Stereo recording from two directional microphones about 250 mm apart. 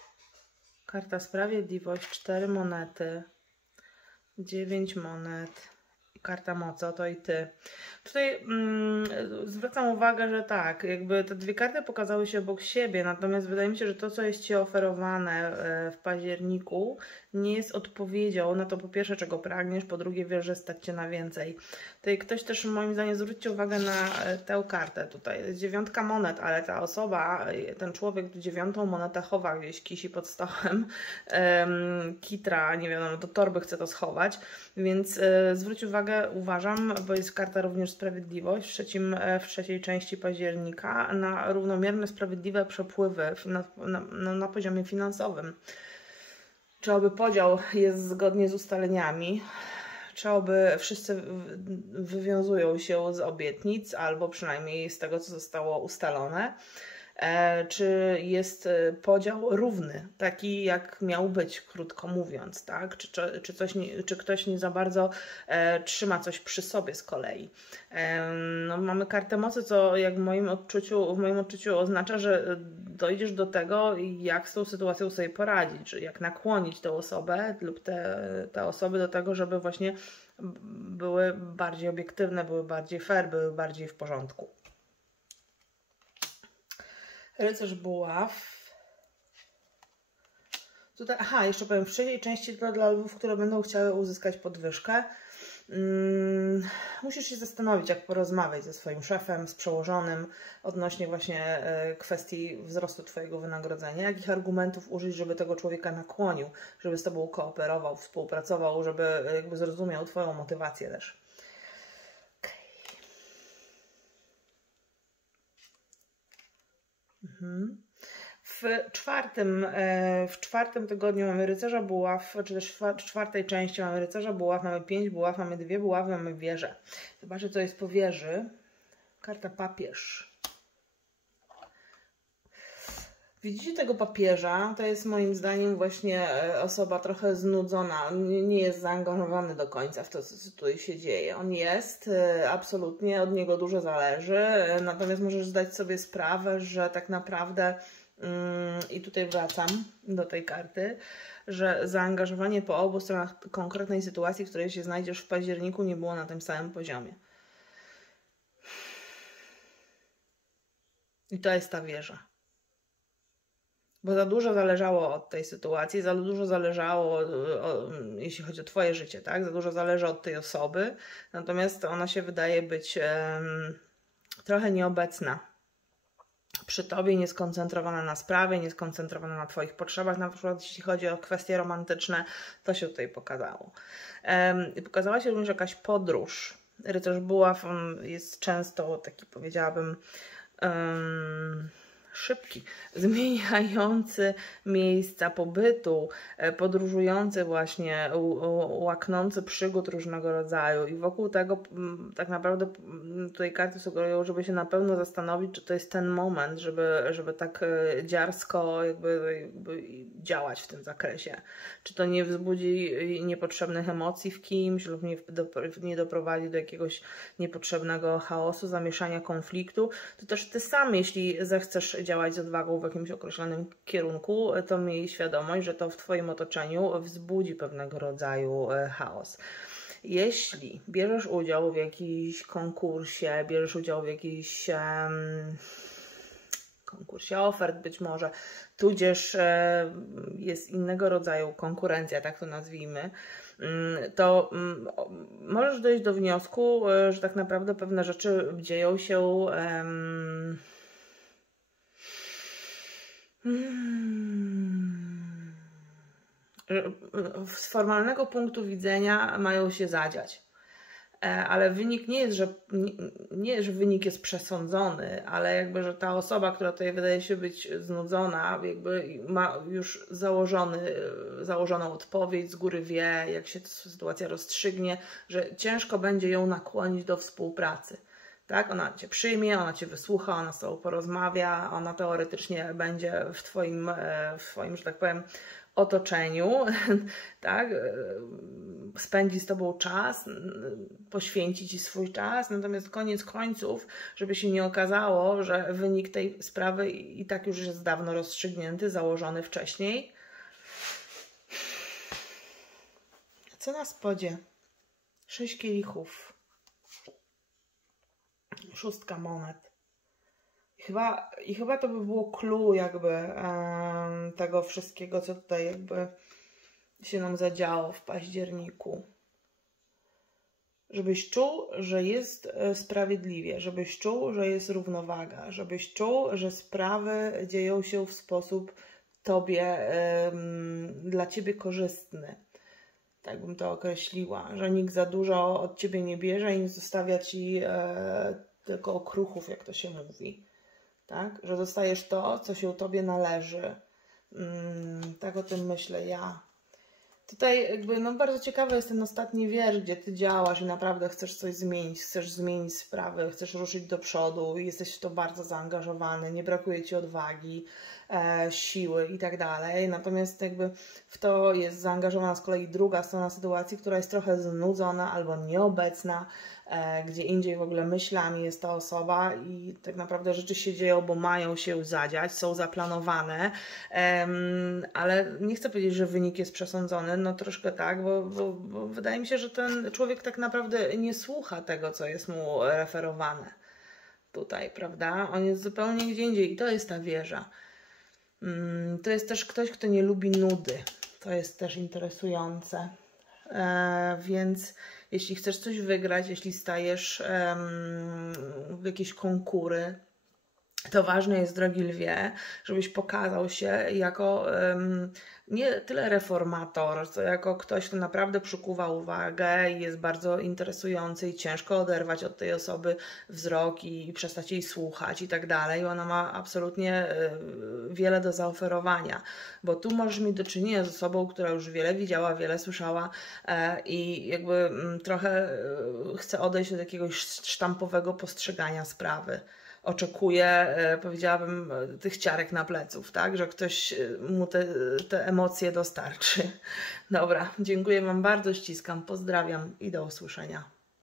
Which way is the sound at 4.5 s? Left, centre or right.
Centre.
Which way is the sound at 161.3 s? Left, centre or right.
Centre.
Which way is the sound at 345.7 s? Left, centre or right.
Centre.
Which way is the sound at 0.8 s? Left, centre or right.
Centre.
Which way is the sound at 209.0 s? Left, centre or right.
Centre.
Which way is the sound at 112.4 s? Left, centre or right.
Centre.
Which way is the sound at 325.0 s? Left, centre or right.
Centre.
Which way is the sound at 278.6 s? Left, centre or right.
Centre.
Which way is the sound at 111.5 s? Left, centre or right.
Centre.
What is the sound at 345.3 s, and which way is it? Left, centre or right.
Speech, right.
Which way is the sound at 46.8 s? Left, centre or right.
Centre.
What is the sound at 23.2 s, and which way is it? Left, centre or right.
Speech, centre.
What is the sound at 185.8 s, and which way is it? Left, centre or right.
Speech, centre.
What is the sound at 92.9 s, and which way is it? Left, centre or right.
Speech, centre.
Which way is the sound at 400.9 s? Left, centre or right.
Centre.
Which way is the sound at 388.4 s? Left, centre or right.
Centre.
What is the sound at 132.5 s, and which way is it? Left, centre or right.
Snort, centre.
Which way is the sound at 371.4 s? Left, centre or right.
Centre.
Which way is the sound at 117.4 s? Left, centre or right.
Centre.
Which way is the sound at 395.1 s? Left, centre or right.
Centre.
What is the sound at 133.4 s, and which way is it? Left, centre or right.
Speech, centre.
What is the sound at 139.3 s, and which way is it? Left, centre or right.
Speech, centre.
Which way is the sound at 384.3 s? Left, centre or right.
Centre.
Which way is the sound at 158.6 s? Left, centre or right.
Centre.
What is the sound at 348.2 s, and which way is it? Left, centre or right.
Speech, centre.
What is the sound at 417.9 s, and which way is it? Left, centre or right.
Speech, centre.